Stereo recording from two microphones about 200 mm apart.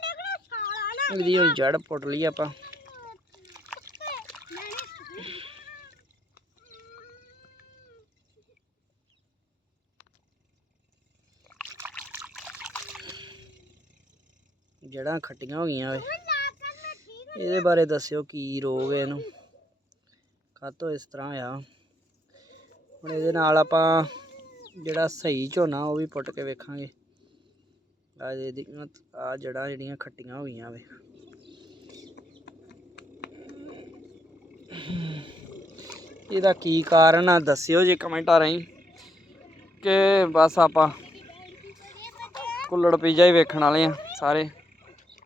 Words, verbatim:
ਇਹਦੀ ਹੁਣ ਜੜ ਪੁੱਟ ਲਈ ਆਪਾਂ। ਜੜਾਂ ਖੱਟੀਆਂ ਹੋ ਗਈਆਂ ਵੇ। ਇਹਦੇ ਬਾਰੇ ਦੱਸਿਓ ਕੀ ਰੋਗ ਹੈ ਇਹਨੂੰ, ਕਾਹਤੋਂ ਇਸ ਤਰ੍ਹਾਂ ਹੋਇਆ। ਹੁਣ ਇਹਦੇ ਨਾਲ ਆਪਾਂ ਜਿਹੜਾ ਸਹੀ ਝੋਨਾ ਉਹ ਵੀ ਪੁੱਟ ਕੇ ਵੇਖਾਂਗੇ। ਆ ਇਹਦੀਆਂ ਆ ਜੜਾਂ ਜਿਹੜੀਆਂ ਖੱਟੀਆਂ ਹੋ ਗਈਆਂ ਵੇ। ਇਹਦਾ ਕੀ ਕਾਰਨ ਆ ਦੱਸਿਓ ਜੇ ਕਮੈਂਟਾਂ ਰਾਹੀਂ, ਕਿ ਬਸ ਆਪਾਂ ਕੁੱਲੜ ਪੀਜਾ ਹੀ ਵੇਖਣ ਵਾਲੇ ਆ ਸਾਰੇ।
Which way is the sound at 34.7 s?
25° right (ahead or behind).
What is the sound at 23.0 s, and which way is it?
Speech, 15° right (ahead or behind).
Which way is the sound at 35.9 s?
20° right (ahead or behind).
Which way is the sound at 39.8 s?
Centre (ahead or behind).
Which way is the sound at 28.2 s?
15° right (ahead or behind).